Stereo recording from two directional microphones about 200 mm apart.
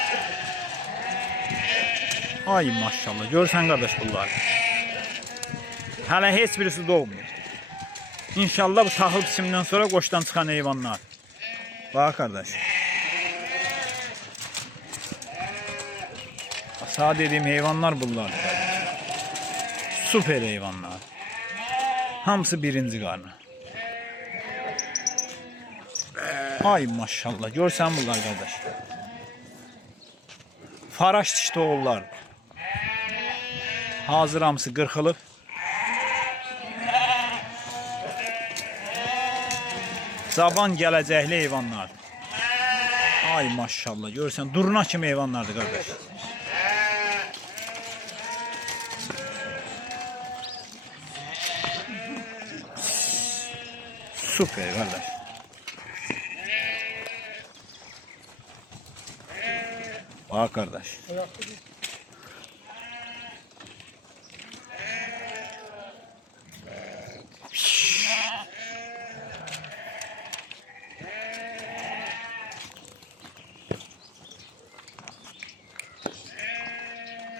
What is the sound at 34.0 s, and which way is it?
Speech, 5° right (ahead or behind).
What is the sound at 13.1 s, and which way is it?
Sheep, 50° right (ahead or behind).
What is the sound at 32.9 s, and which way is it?
Music, 55° right (ahead or behind).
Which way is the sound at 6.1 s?
10° right (ahead or behind).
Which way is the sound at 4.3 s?
55° right (ahead or behind).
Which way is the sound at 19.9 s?
5° right (ahead or behind).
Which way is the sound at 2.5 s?
5° right (ahead or behind).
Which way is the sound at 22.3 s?
10° right (ahead or behind).